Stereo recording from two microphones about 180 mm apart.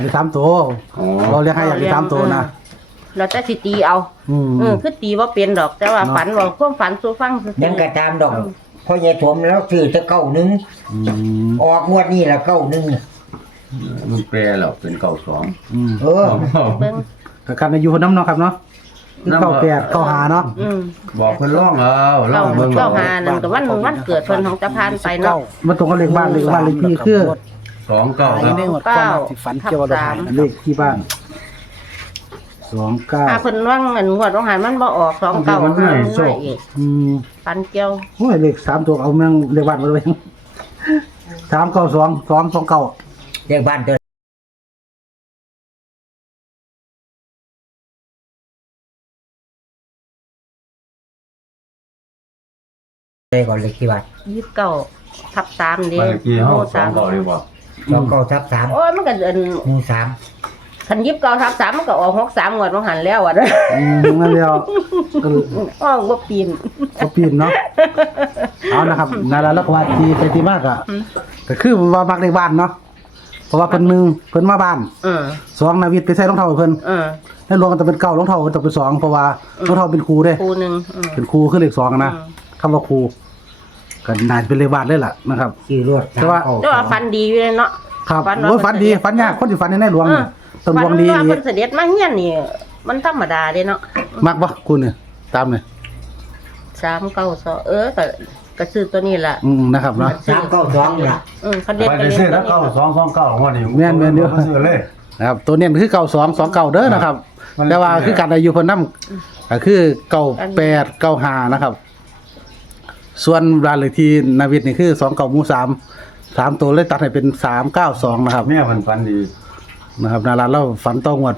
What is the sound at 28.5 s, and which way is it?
Speech, centre (ahead or behind).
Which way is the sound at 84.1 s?
Centre (ahead or behind).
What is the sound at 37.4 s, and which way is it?
Speech, centre (ahead or behind).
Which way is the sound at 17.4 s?
10° right (ahead or behind).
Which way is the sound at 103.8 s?
10° right (ahead or behind).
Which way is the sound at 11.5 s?
55° right (ahead or behind).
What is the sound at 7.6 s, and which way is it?
Speech, 50° right (ahead or behind).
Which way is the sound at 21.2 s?
75° right (ahead or behind).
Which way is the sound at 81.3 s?
10° right (ahead or behind).